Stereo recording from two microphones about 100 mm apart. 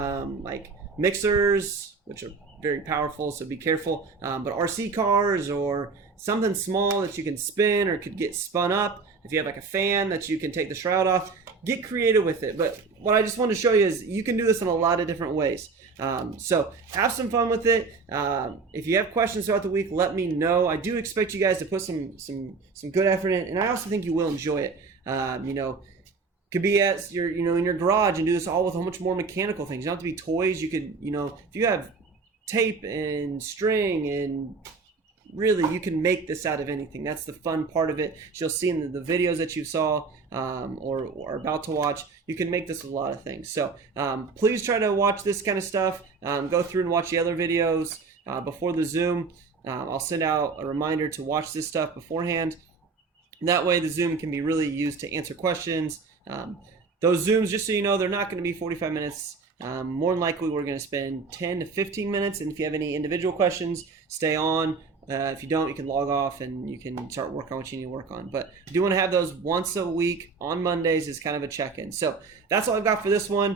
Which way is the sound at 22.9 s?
30° right (ahead or behind).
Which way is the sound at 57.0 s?
30° right (ahead or behind).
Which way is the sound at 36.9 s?
30° right (ahead or behind).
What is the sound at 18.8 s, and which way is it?
Speech, 30° right (ahead or behind).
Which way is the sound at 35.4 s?
30° right (ahead or behind).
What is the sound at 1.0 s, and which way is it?
Speech, 30° right (ahead or behind).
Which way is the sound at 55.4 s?
35° right (ahead or behind).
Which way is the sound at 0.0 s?
35° right (ahead or behind).